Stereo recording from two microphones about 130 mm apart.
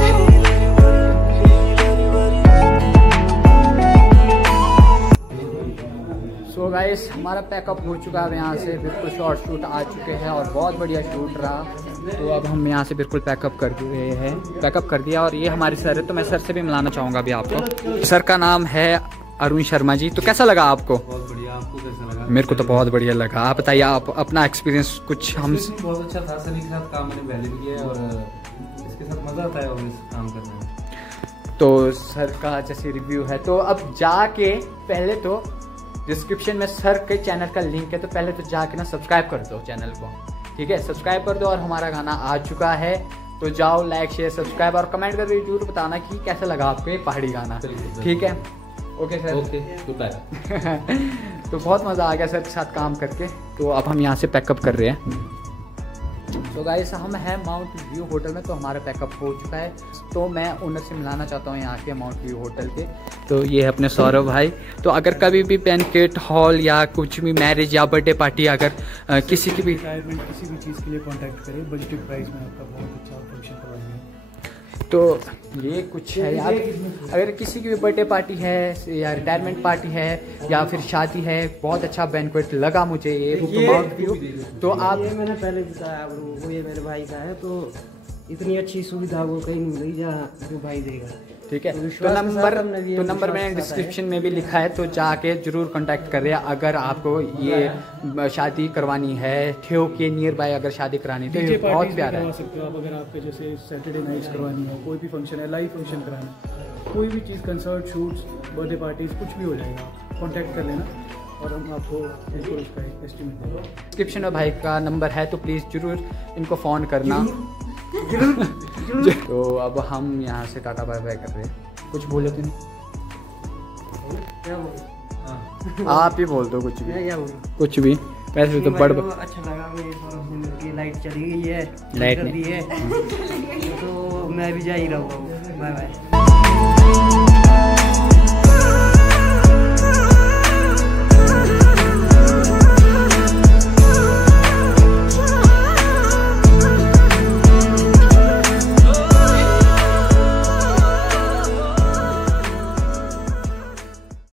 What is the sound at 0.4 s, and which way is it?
Music, centre (ahead or behind).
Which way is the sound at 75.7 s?
25° left (ahead or behind).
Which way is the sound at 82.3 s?
25° left (ahead or behind).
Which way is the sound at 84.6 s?
15° left (ahead or behind).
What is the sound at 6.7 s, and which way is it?
Speech, 15° left (ahead or behind).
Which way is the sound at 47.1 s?
Centre (ahead or behind).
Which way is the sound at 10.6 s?
25° left (ahead or behind).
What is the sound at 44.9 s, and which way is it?
Speech, 25° left (ahead or behind).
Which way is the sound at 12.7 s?
Centre (ahead or behind).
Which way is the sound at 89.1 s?
25° left (ahead or behind).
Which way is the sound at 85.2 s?
30° left (ahead or behind).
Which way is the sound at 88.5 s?
50° left (ahead or behind).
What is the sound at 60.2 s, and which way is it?
Speech, 25° left (ahead or behind).